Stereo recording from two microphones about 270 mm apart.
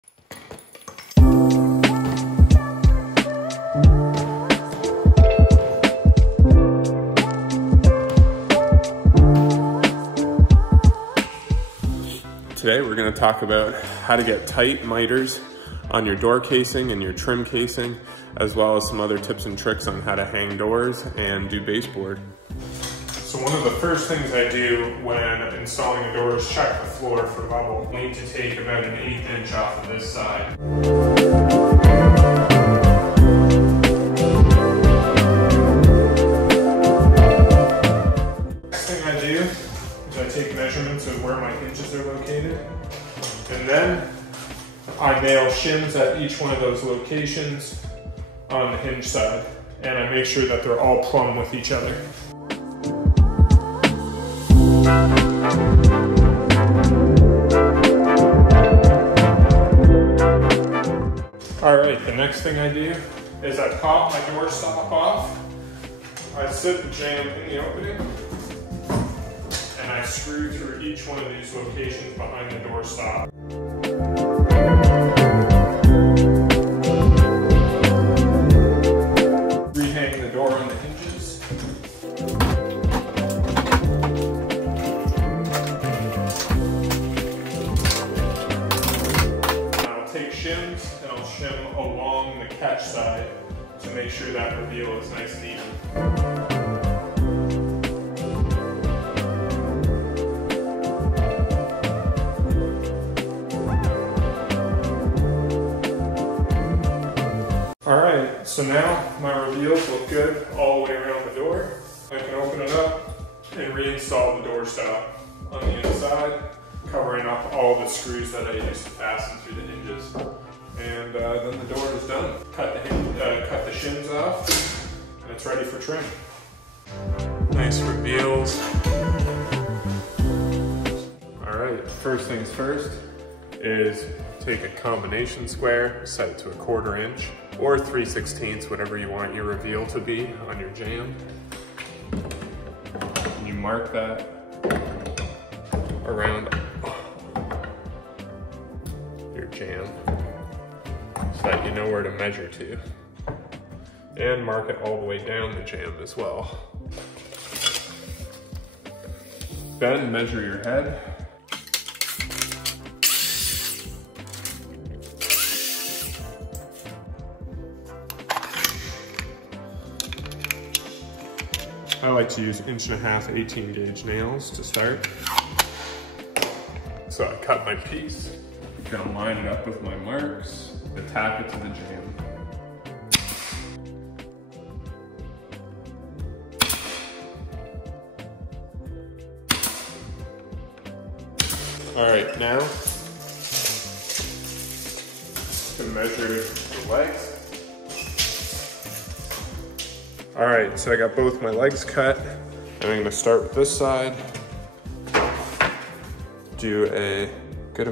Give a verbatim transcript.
Today we're going to talk about how to get tight miters on your door casing and your trim casing, as well as some other tips and tricks on how to hang doors and do baseboard. So one of the first things I do when installing a door is check the floor for level. You need to take about an eighth inch off of this side. Next thing I do is I take measurements of where my hinges are located, and then I nail shims at each one of those locations on the hinge side, and I make sure that they're all plumb with each other. Alright, the next thing I do is I pop my door stop off, I sit the jamb in the opening, and I screw through each one of these locations behind the door stop. Rehang the door on the hinges. I'll take shims and I'll shim along the catch side to make sure that reveal is nice and even. Alright, so now my reveals look good all the way around the door. I can open it up and reinstall the door stop on the inside, covering up all the screws that I used to fasten through the hinges. And uh, then the door is done. Cut the, hinge, uh, cut the shims off, and it's ready for trim. Nice reveals. Alright, first things first is take a combination square, set it to a quarter inch, or three sixteenths, whatever you want your reveal to be on your jamb. You mark that around your jamb so that you know where to measure to. And mark it all the way down the jamb as well. Then measure your head. I like to use inch and a half eighteen gauge nails to start. So I cut my piece, gonna line it up with my marks, attach it to the jamb. All right, now to measure the legs. All right, so I got both my legs cut, and I'm gonna start with this side, do a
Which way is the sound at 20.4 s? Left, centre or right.
Centre.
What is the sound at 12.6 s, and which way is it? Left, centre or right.
Music, centre.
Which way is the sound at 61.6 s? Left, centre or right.
Centre.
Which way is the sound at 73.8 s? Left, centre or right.
Centre.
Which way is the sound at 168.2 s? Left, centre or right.
Centre.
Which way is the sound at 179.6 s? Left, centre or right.
Centre.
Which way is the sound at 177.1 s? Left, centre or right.
Centre.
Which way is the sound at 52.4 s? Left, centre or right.
Centre.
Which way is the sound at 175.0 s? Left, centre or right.
Centre.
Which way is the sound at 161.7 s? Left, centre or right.
Centre.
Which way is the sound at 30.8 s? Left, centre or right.
Centre.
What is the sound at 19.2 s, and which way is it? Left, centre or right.
A man's voice, centre.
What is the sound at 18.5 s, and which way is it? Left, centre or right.
Speech, centre.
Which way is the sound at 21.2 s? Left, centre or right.
Centre.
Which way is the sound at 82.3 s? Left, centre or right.
Centre.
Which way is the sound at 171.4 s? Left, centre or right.
Centre.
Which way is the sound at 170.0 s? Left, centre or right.
Centre.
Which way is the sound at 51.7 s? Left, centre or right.
Right.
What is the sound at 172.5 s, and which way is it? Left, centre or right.
Speech, centre.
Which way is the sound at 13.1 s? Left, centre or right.
Centre.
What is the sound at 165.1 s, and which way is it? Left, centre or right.
Drill, centre.